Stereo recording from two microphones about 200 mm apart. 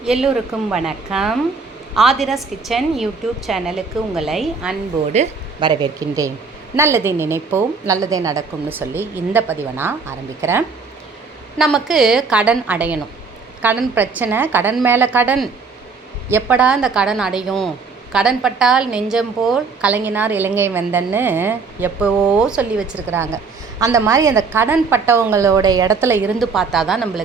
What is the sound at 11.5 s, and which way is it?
A woman's voice, centre (ahead or behind).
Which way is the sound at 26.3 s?
Centre (ahead or behind).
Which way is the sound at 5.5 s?
20° right (ahead or behind).